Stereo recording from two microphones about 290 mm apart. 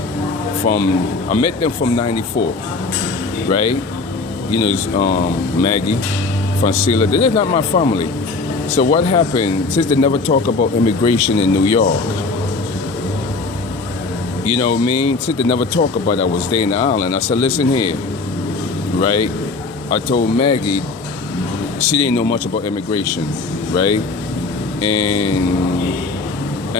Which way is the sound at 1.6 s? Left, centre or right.
Centre.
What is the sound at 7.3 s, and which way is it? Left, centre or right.
Speech, centre.